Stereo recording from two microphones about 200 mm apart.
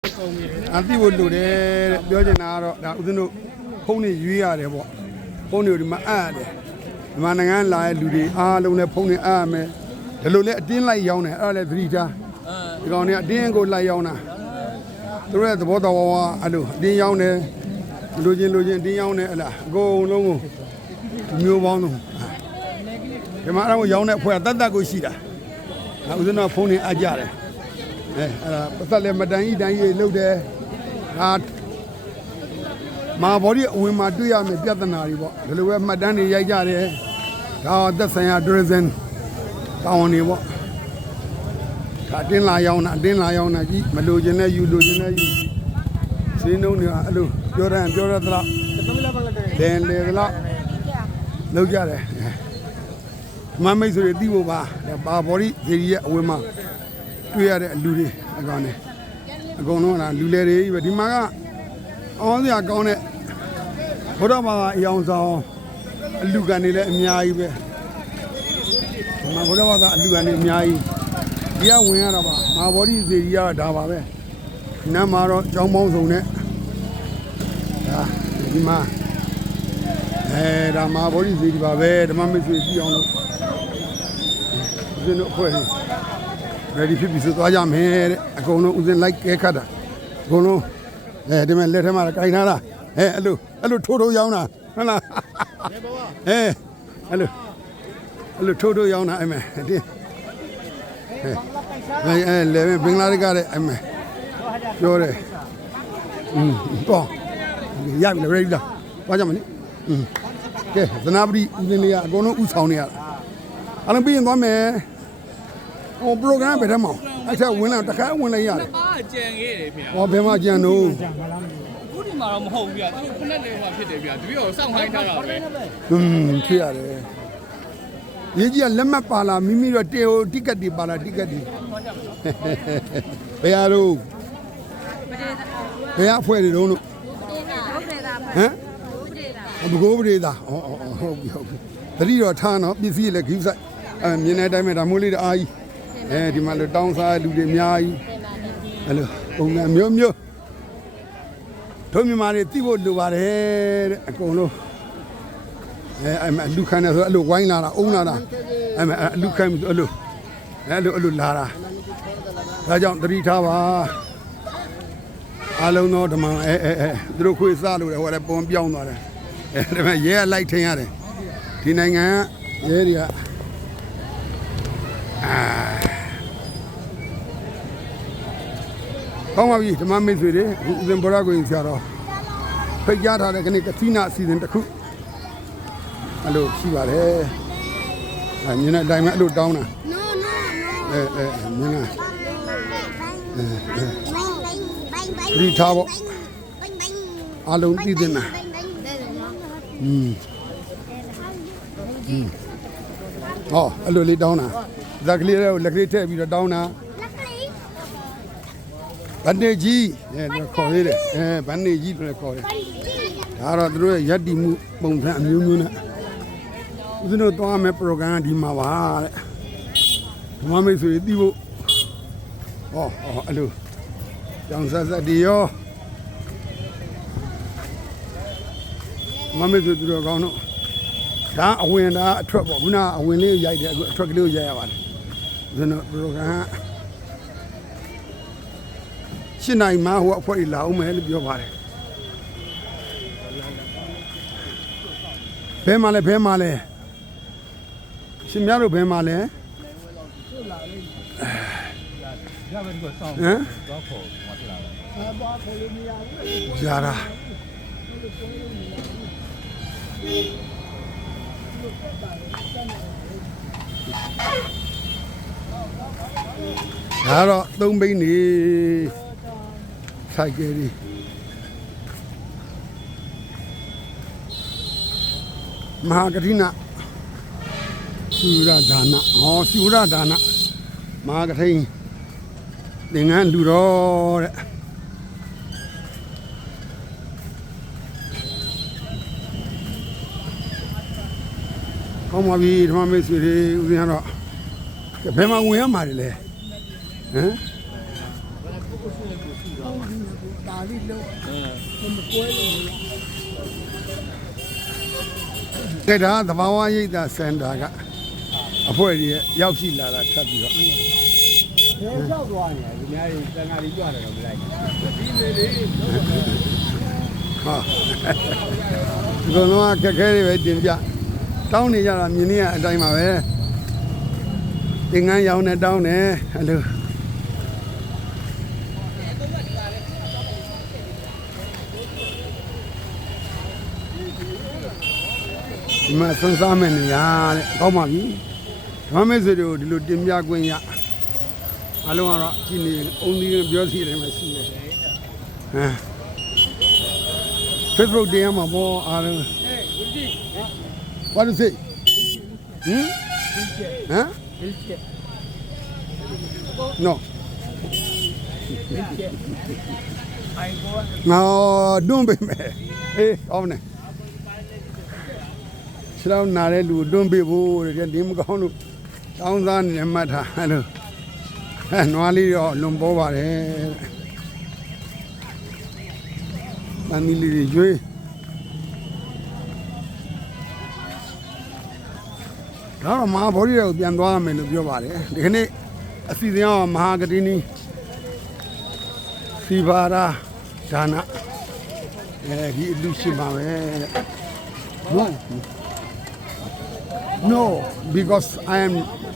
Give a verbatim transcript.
အတိကိုလို့တယ်ပြောချင်တာကတော့ဒါဦးဇင်းတို့ဖုန်းတွေရွေးရတယ်ပေါ့ဖုန်းတွေဒီမှာအပ်ရတယ်ဒီမှာနိုင်ငံလာတဲ့လူတွေအားလုံးနဲ့ဖုန်းတွေအပ်ရမယ်ဒီလိုလဲအတင်းလိုက်ရောင်းတယ်အဲ့ဒါလဲသတိထားဒီကောင်တွေအတင်းကိုလိုက်ရောင်းတာသူတို့ရဲ့သဘောတော်ဝါအဲ့လိုအတင်းရောင်းတယ်လူချင်းလူချင်းအတင်းရောင်းတယ်ဟလားအကုန်လုံးကိုမျိုးပေါင်းလုံးဒီမှာအဲ့ဒါကိုရောင်းတဲ့အဖွဲ့တတ်တတ်ကိုရှိတာဒါဦးဇင်းတို့ဖုန်းတွေအပ်ကြတယ်အဲအဲ့ဒါပတ်သက်လဲမတန်ကြီးတန်ကြီးလှုပ်တယ်ဒါမာဘော်ဒီအဝင်မှာတွေ့ရမယ်ပြဿနာတွေပေါ့ဒီလိုပဲမှတ်တမ်းတွေရိုက်ကြတယ်ဒါသက်ဆိုင်ရာ tourism တောင်းနေပေါ့ဒါတင်းလာရောင်းတာတင်းလာရောင်းတာကြီးမလိုချင်တဲ့ယူလိုချင်တဲ့ယူစင်းလုံးတွေအဲ့လိုပြောတယ်ပြောရသလားလဲလဲသလားလောက်ကြတယ်မမိတ်ဆွေတွေတီးဖို့ပါပါဘော်ဒီဇေဒီရဲ့အဝင်မှာတွေ့ရတဲ့လူတွေအကောင်နဲ့အကုန်လုံးကလူလေတွေပဲဒီမှာကအောင်းစရာကောင်းတဲ့ဘုရားဘာသာအယောင်ဆောင်အလူကန်တွေလည်းအများကြီးပဲဒီမှာဘုရားဘာသာအလူကန်တွေအများကြီးဒီကဝင်ရတာပါမာဘော်ဒီဇေဒီကဒါပါပဲနမ်းမှာတော့ကျောင်းပေါင်းစုံနဲ့ဒါဒီမှာအဲဒါမာဘော်ဒီဇေဒီပါပဲဓမ္မမိတ်ဆွေကြည့်အောင်လို့ဦးဇင်းတို့အဖွဲ့တွေ ready ဖြစ်ပြီဆိုသွားကြမယ်တဲ့အကုန်လုံးဦးဇင်း like ကဲခတ်တာအကုန်လုံးအဲဒီမှာလက်ထဲမှာကင်ထားတာအဲအဲ့လိုအဲ့လိုထိုးထိုးရောင်းတာဟုတ်လားအဲအဲ့လိုအဲ့လိုထိုးထိုးရောင်းတာအဲ့မဲ့ဒီအဲအဲလေဘင်္ဂလားဒေ့ရှ်ကလည်းအဲ့မဲ့ပြောတယ်อืมတော့ရပြီ ready လားသွားကြမယ်နိอืมကဲသနာပတိဦးဇင်းလေးကအကုန်လုံးဥဆောင်နေရတာအဲ့လိုပြီးရင်သွားမယ်ဟို program ပဲတဲ့မောင်အဲ့ထက်ဝင်လာတခါဝင်လိုက်ရတယ်အာကြံခဲ့တယ်ဗျာဟောဘယ်မှာကြံတော့အခုဒီမှာတော့မဟုတ်ဘူးဗျာသူခုနက်လေဟိုဖြစ်တယ်ဗျာတပည့်တော်စောင့်ခိုင်းထားတာပဲอืมဖြစ်ရတယ်ရေးကြီးကလက်မှတ်ပါလာမိမိတော့တေဟိုတိကက်တွေပါလာတိကက်တွေဘယ်ရတော့ဘယ်ရအဖွဲ့တွေတုံးလို့ဟမ်ဘကိုးပရိသတ်ဩဩဟုတ်ပြီဟုတ်ပြီတတိတော်ထားနော်ပစ္စည်းလည်းဂိူးဆိုင်အဲမြင်တဲ့အတိုင်းပဲဒါမိုးလေးတအားကြီးအဲဒီမှာလို့တောင်းစားလူတွေအများကြီးအဲ့လိုပုံစံမျိုးမျိုးတို့မြန်မာတွေသိဖို့လိုပါတယ်တဲ့အကုန်လုံးအဲအဲ့မှာလူခံနေဆိုအဲ့လိုဝိုင်းလာတာအုံလာတာအဲ့မှာလူခံပြီးအဲ့လိုအဲ့လိုအဲ့လိုလာတာဒါကြောင့်တတိထားပါအားလုံးတော့ဓမ္မအဲအဲအဲသူတို့ခွေးစားလို့ဟိုလည်းပုံပြောင်းသွားတယ်အဲဒီမှာရဲလိုက်ထင်ရတယ်ဒီနိုင်ငံရဲတွေကအာကောင်းပါပြီဓမ္မမိတ်ဆွေတွေအခုဦးဇင်းဘောရကိုဆရာတော်ဖိတ်ကြားထားတဲ့ခဏကတိနာအစီအစဉ်တစ်ခုအဲ့လိုရှိပါတယ်အဲမြင်တဲ့အတိုင်းပဲအဲ့လိုတောင်းတာအဲအဲမြင်လားဒီထားပေါ့အလုံးသိတဲ့နာอืมอืมဟောအဲ့လိုလေးတောင်းတာဇက်ကလေးလေးကိုလက်ကလေးထည့်ပြီးတော့တောင်းတာ ဗန်နေကြီးအဲခေါ်သေးတယ်အဲဗန်နေကြီးလို့လည်းခေါ်တယ်ဒါတော့သူတို့ရဲ့ယက်တီမှုပုံစံအမျိုးမျိုးနဲ့ဦးဇင်းတို့သွားမယ် program ဒီမှာပါတဲ့ဓမ္မမိတ်ဆွေတီးဖို့ဟောဟောအဲ့လိုကြောင်ဆက်ဆက်ဒီရောဓမ္မမိတ်ဆွေသူတို့ကောင်းတော့ဒါအဝင်ဒါအထွက်ပေါ့ခုနအဝင်လေးရိုက်တယ်အခုအထွက်ကလေးကိုရိုက်ရပါတယ်ဦးဇင်းတို့ program ရှင်းနိုင်မှာဟိုအဖွဲ့ကြီးလာအောင်မယ်လို့ပြောပါတယ်ဘဲမှာလဲဘဲမှာလဲရှင်များတို့ဘဲမှာလဲဟမ်ကြာတာဒါတော့သုံးဘိန်းနေဆိုင်ကလေးမဟာကတိနာစုရဒါနဟောစုရဒါနမဟာကထိန်သင်္ကန်းလူတော်တဲ့ကောင်းပါပြီဓမ္မမိတ်ဆွေတွေဦးဇင်းကတော့ဘယ်မှာဝင်ရမှာလဲဟမ်ဒါလေးလုံးအဲမကွဲလို့ကဲဒါသဘာဝရိပ်သာစင်တာကအဖွဲကြီးရောက်ရှိလာတာထပ်ပြီးတော့ဘယ်ရောက်သွားနေလဲဒီများကြီးတန်ဃာကြီးကြွတယ်တော့မလိုက်ဒီလေလေးဟာဒီကောင်ကခက်ခဲတွေပဲတင်ပြတောင်းနေကြတာမြင်နေရအတိုင်းပါပဲသင်္ကန်းရောင်းနေတောင်းနေအဲ့လိုဒီမှာစွန့်စားမယ်နေရတဲ့ကောင်းပါပြီဓမ္မမိတ်ဆွေတို့ဒီလိုတင်ပြခွင့်ရအလုံးကတော့ကြည့်နေအုံးဒီပြောစီတယ်မရှိနဲ့ဟမ် Facebook တင်ရမှာပေါ့အားလုံး What is it ဟမ်ဟမ် No No don't be me အေးအောင်နေခြေထောက်နာတဲ့လူတွန်းပေးဖို့တဲ့ဒီမကောင်းလို့တောင်းစားနေမှတ်ထားအဲ့လိုအဲနွားလေးတော့လွန်ပေါ်ပါတယ်တန်နီလေးရွေးတော့မဟာဗောဓိတွေကိုပြန်သွားရမယ်လို့ပြောပါတယ်ဒီကနေ့အစီအစဉ်ကမဟာကတိနီစီဘာရာဒါနအဲဒီအလူရှိပါပဲNo, because I am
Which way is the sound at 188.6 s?
5° right (ahead or behind).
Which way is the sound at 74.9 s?
15° right (ahead or behind).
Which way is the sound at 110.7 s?
20° right (ahead or behind).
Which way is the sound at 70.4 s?
5° right (ahead or behind).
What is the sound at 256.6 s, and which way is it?
A man's voice, 5° left (ahead or behind).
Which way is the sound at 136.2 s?
35° right (ahead or behind).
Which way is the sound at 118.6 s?
50° right (ahead or behind).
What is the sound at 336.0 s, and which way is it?
Speech, 5° left (ahead or behind).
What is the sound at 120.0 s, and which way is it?
Speech, 25° right (ahead or behind).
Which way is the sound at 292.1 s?
Centre (ahead or behind).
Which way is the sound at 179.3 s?
5° right (ahead or behind).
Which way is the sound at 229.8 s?
5° left (ahead or behind).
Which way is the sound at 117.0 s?
35° right (ahead or behind).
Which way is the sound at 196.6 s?
40° right (ahead or behind).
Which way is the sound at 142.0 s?
25° right (ahead or behind).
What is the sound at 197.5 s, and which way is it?
A man's voice, 25° right (ahead or behind).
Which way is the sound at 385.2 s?
Centre (ahead or behind).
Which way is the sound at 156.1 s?
15° right (ahead or behind).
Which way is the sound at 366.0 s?
25° right (ahead or behind).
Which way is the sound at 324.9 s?
5° left (ahead or behind).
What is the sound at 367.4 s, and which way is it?
Speech, 10° right (ahead or behind).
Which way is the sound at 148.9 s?
5° left (ahead or behind).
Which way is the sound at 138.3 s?
35° right (ahead or behind).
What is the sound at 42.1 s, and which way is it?
Speech, 10° right (ahead or behind).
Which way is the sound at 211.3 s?
5° right (ahead or behind).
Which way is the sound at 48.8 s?
30° left (ahead or behind).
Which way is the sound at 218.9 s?
25° left (ahead or behind).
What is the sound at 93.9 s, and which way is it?
A man's voice, 20° left (ahead or behind).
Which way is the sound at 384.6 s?
15° right (ahead or behind).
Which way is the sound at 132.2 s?
30° right (ahead or behind).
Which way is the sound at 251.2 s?
5° right (ahead or behind).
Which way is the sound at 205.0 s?
5° right (ahead or behind).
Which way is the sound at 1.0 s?
5° right (ahead or behind).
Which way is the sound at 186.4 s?
30° right (ahead or behind).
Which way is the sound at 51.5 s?
10° right (ahead or behind).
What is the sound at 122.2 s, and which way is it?
Speech, 30° right (ahead or behind).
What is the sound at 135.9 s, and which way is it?
A man's voice, 25° right (ahead or behind).